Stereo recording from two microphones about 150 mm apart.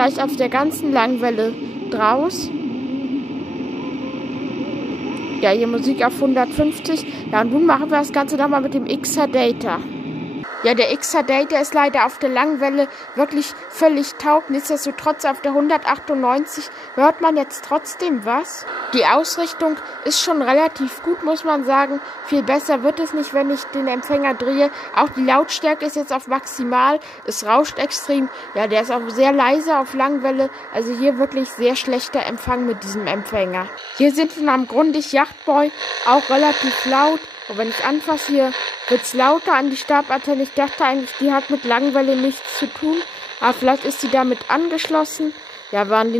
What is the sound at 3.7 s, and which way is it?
Vehicle, 50° right (ahead or behind).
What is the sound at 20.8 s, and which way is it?
Speech, 25° right (ahead or behind).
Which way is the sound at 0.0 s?
Centre (ahead or behind).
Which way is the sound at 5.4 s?
5° right (ahead or behind).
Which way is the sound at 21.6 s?
5° right (ahead or behind).